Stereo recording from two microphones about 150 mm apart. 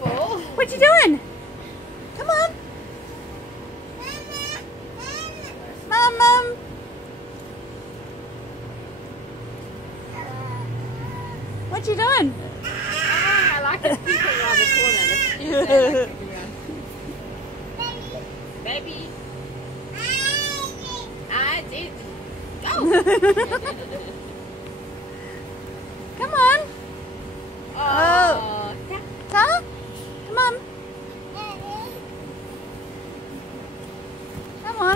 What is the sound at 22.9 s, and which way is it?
Snicker, 10° left (ahead or behind).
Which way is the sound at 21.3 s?
50° left (ahead or behind).